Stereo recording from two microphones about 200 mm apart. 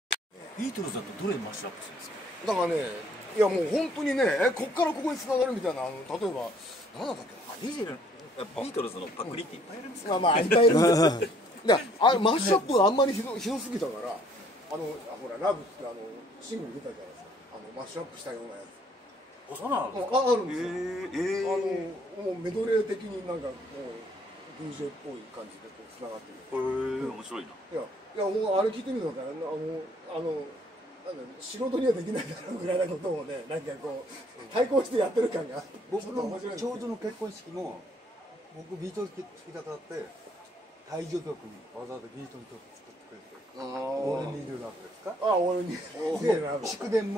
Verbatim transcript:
ビートルズだとどれマッシュアップするんですか？だからね、いやもう本当にね、えこっからここに繋がるみたいな、あの例えば何だったっけ？ディージェーのビートルズのパクリっていっぱいいるんですか？まあまあいっぱいいるんですよ。で、あマッシュアップがあんまりひどひどすぎたから、あのほらラブってあのシングル出たじゃないですか。あのマッシュアップしたようなやつ。あ、そうなんですか？あ、あるんですよ。ええ。あのもうメドレー的になんかもう ディージェー っぽい感じでこう繋がってる。へえ、面白いな。いやいやもうあれ聞いてみるのかな、あのあのなんだ素人にはできないだろうぐらいなことをね、なんかこう対抗してやってる感が。僕の長女の結婚式も僕ビートルズ好きだからって退場曲にわざわざビートルズ曲作ってくれて、俺にいるラブですか？あ、俺にいるラブ。祝電も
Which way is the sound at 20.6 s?
Centre (ahead or behind).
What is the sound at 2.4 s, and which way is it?
Speech, 5° right (ahead or behind).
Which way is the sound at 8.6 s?
30° left (ahead or behind).